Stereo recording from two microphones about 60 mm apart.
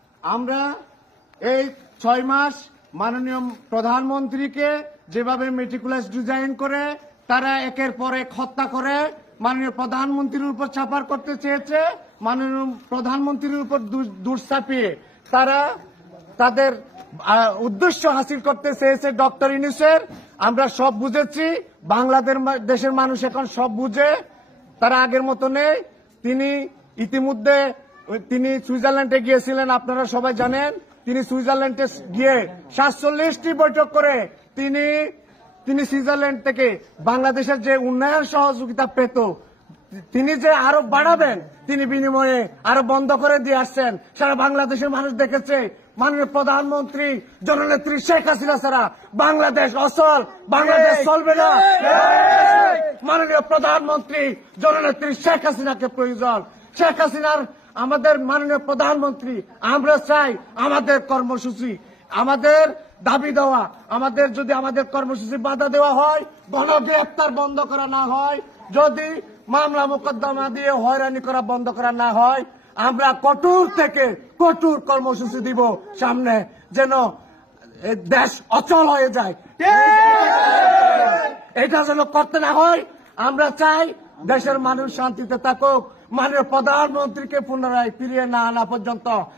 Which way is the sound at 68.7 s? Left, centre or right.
Right.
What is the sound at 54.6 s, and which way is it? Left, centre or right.
A man's voice, right.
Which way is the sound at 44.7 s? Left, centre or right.
Right.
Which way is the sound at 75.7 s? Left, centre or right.
Right.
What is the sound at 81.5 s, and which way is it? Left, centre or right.
A man's voice, right.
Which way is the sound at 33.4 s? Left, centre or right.
Right.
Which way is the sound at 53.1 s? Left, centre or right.
Right.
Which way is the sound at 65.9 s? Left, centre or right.
Right.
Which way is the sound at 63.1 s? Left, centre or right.
Right.